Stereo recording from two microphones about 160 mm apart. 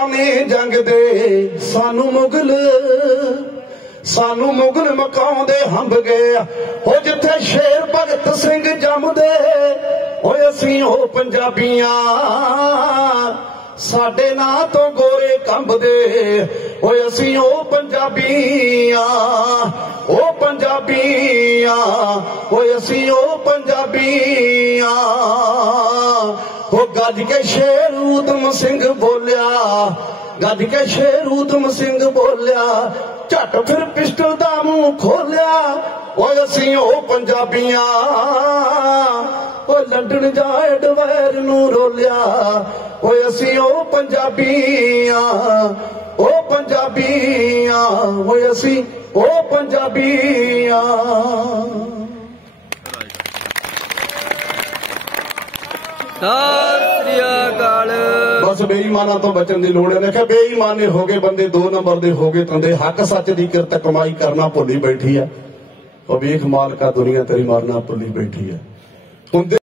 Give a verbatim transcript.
जंग दे सानू मुगल सानू मुगल मकाउंदे हंब गए हो जिथे शेर भगत सिंह जमदे हो असीं हो पंजाबियां साडे ना तो गोरे कंबदे हो असीं हो पंजाबियां ओ पंजाबियां हो असीं हो पंजाबियां हो गज के शेर ऊधम सिंह बोलिया गज के शेर ऊधम सिंह बोलिया झट फिर पिस्टल दा मुंह खोलिया ओ असीं ओ पंजाबियां ओ लंडन जाए डवैर नू रोलिया ओ असीं ओ पंजाबियां ओ पंजाबियां ओ असीं ओ पंजाबियां। बस बेईमाना तो बचन की लोड़ है। क्या बेईमाने हो गए बंदे दो नंबर दे हो गए तंदे हक सच की किरत कमाई करना भुली बैठी है और वेख मालका दुनिया तेरी मारना भुली बैठी है।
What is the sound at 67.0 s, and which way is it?
Speech, 35° left (ahead or behind).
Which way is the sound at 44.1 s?
75° left (ahead or behind).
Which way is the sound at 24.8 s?
30° left (ahead or behind).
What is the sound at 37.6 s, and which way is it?
Music, 35° left (ahead or behind).